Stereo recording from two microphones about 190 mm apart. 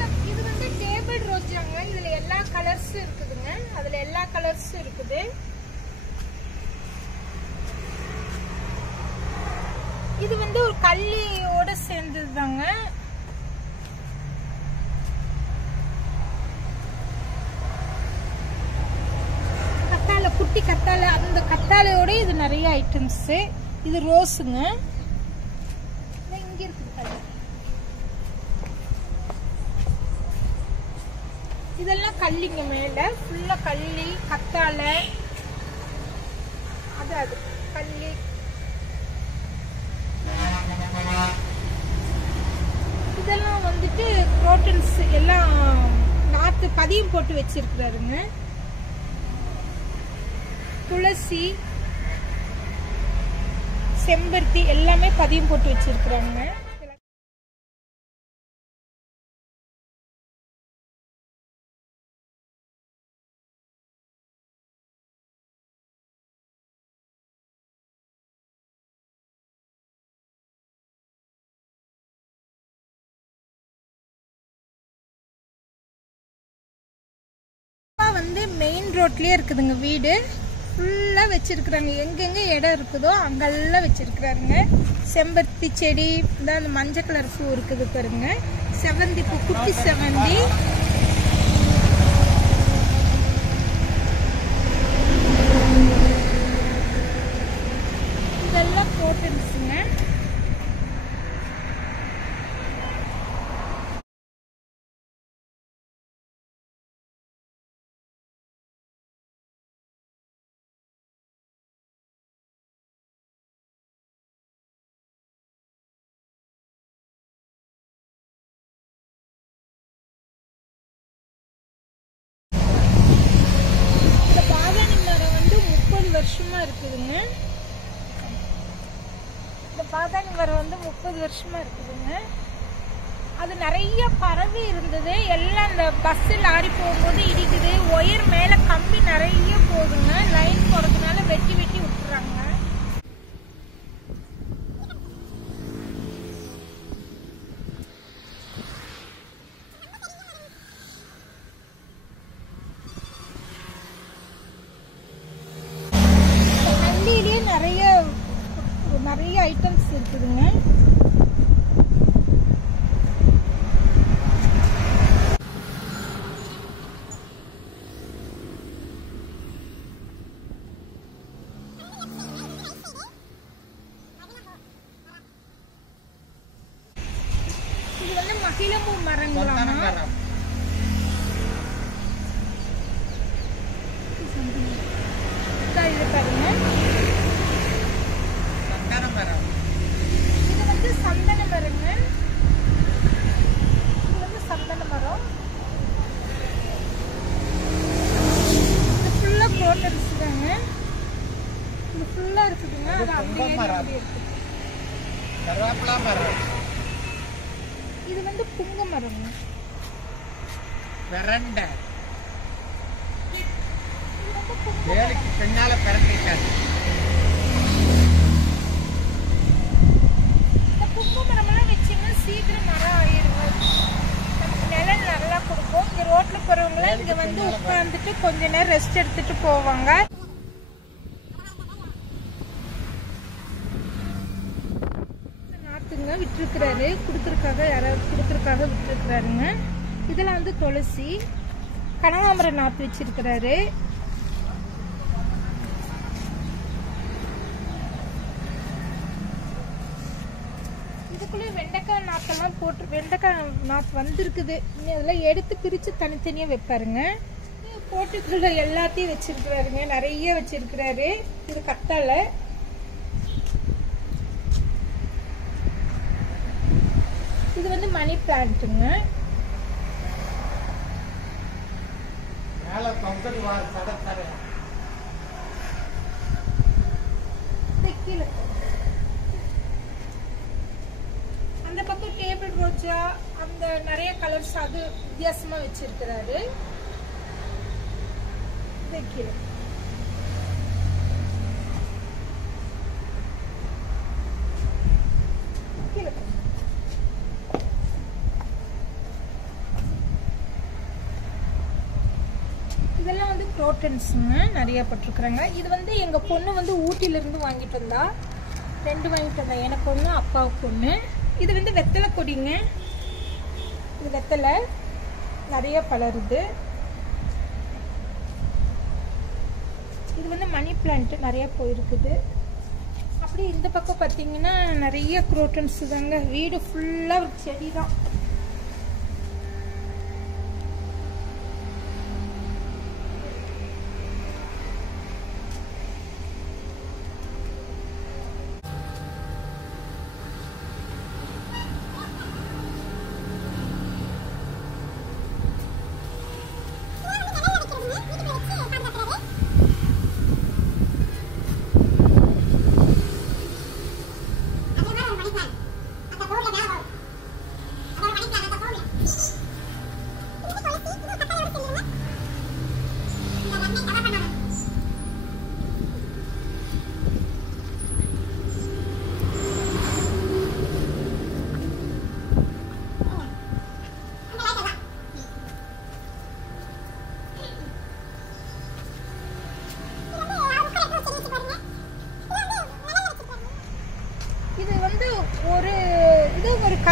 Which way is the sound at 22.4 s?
30° right (ahead or behind).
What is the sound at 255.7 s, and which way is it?
Speech, 40° left (ahead or behind).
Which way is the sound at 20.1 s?
45° right (ahead or behind).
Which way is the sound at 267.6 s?
20° right (ahead or behind).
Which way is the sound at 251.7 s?
55° left (ahead or behind).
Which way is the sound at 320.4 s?
30° left (ahead or behind).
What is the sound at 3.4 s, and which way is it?
Vehicle, 40° right (ahead or behind).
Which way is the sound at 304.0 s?
65° left (ahead or behind).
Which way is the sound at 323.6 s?
55° right (ahead or behind).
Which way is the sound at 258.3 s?
45° right (ahead or behind).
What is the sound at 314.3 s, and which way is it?
A woman's voice, 25° left (ahead or behind).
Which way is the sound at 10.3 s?
35° right (ahead or behind).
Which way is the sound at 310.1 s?
65° left (ahead or behind).